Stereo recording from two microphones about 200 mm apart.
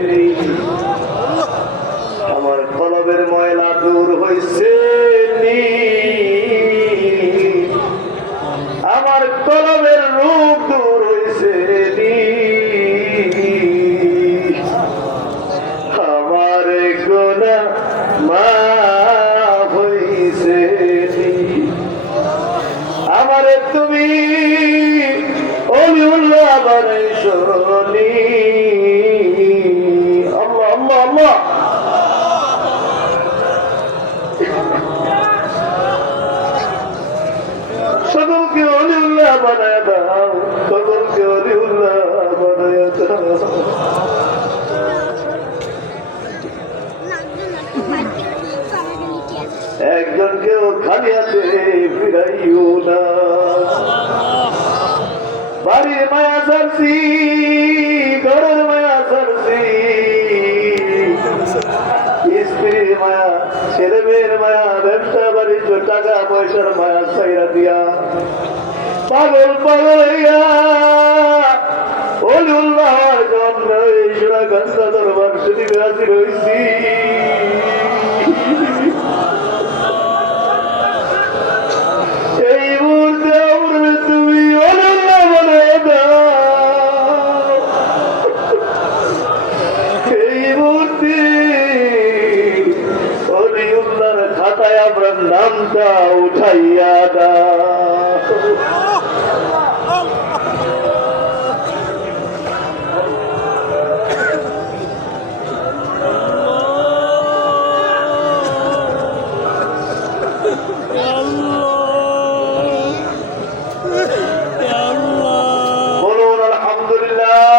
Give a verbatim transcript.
আমার কলবের ময়লা দূর হইছে, আমার কলবের রূপ দূর হইছে, আমার গুনাহ মাফ হইছে, আমারে তুমি অলিউল্লাহ বানাইছো। আল্লাহ আল্লাহ আল্লাহ সকলকে অলিউল্লাহ বানায় দাও, সকলকে অলিউল্লাহ বানায় দাও। একজনকেও খালি হাতে ফিরাইও না। বাড়ির মায়া ছাড়ছি, ঘরের মায়া ছাড়ছি, স্ত্রীর মায়া, ছেলে মেয়ের মায়া, ব্যবসা বাণিজ্য, টাকা পয়সার মায়া ছাইরা দিয়া পাগল পাগল হইয়া অলিউল্লাহর জন্য এই সুরাকান্ত দরবার শরীফে হাজির হইছি। এই মুহূর্তে আমার তুমি অলিউল্লাহ বানায় দাও, এই মুহূর্তে অলিউল্লাহর খাতায় আমরা নামটা উঠাইয়া দাও। বলুন আলহামদুলিল্লাহ।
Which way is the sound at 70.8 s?
45° right (ahead or behind).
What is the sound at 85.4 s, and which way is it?
Music, 40° right (ahead or behind).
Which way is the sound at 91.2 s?
40° right (ahead or behind).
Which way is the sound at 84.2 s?
40° right (ahead or behind).